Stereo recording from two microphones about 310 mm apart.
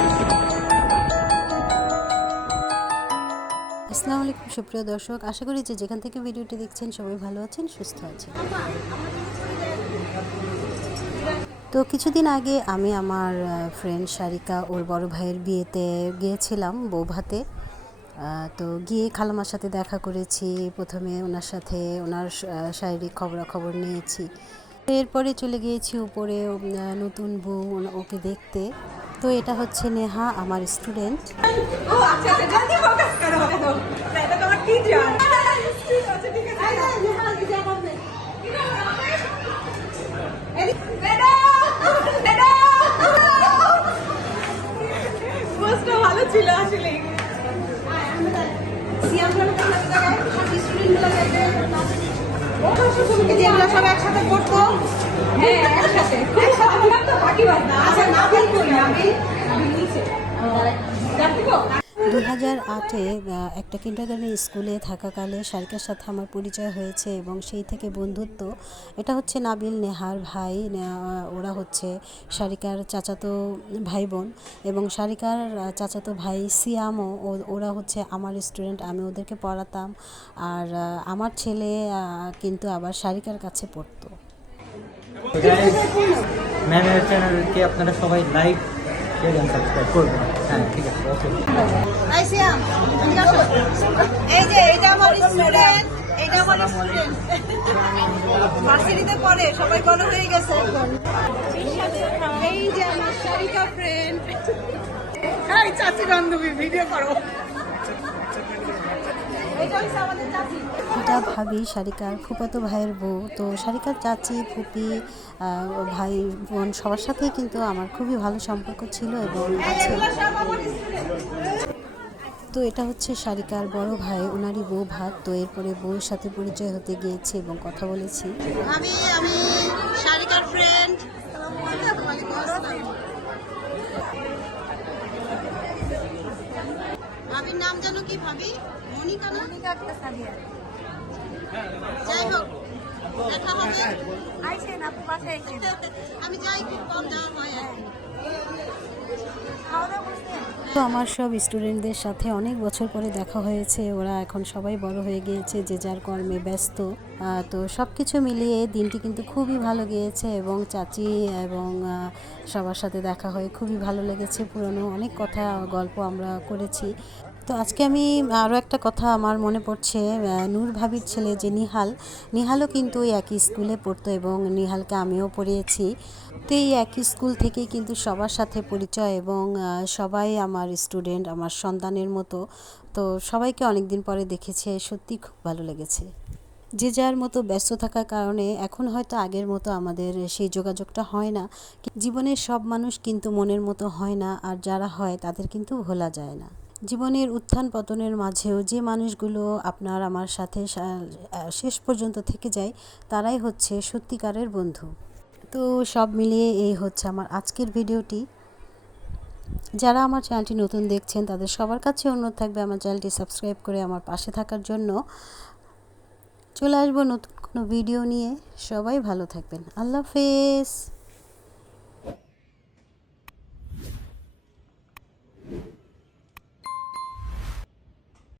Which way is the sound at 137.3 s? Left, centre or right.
Centre.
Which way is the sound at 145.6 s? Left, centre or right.
Centre.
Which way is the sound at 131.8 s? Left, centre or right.
Centre.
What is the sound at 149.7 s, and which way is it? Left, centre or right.
A woman's voice, centre.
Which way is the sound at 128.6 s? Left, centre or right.
Centre.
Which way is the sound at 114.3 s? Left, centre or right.
Centre.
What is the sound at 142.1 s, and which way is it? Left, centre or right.
Speech, centre.